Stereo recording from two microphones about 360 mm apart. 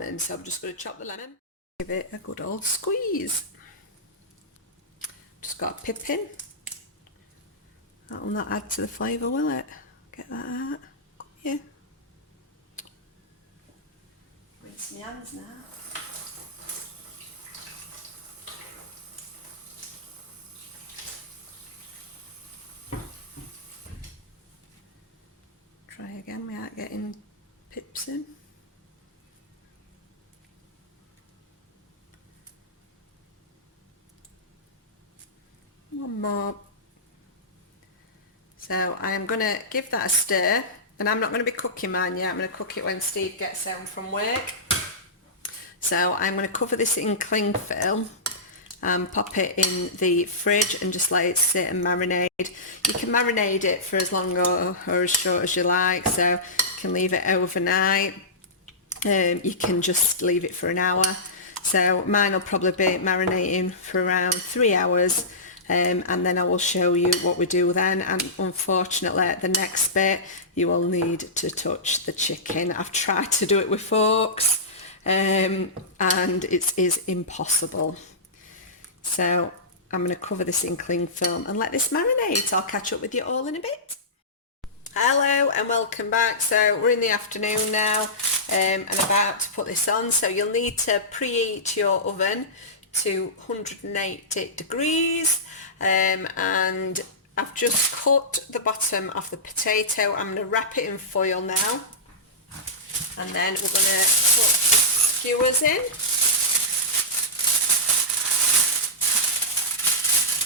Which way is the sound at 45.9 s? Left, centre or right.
Left.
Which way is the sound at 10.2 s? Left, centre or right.
Left.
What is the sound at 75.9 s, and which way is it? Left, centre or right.
Speech, centre.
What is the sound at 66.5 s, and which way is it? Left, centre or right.
Speech, centre.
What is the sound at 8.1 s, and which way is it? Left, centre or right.
Speech, left.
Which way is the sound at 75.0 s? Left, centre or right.
Centre.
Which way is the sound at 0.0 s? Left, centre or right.
Left.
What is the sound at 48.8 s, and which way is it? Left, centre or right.
Cutlery, left.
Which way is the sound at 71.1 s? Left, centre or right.
Centre.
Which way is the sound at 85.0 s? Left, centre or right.
Centre.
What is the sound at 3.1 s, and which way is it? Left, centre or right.
Speech, left.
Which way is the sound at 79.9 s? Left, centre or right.
Centre.